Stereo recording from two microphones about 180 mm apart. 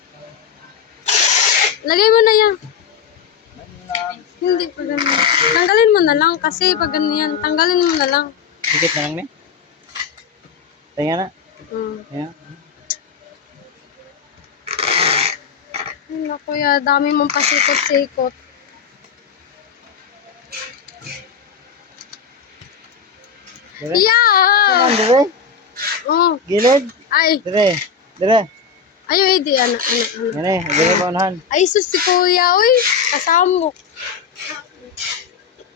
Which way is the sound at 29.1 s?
55° left (ahead or behind).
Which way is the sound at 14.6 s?
35° right (ahead or behind).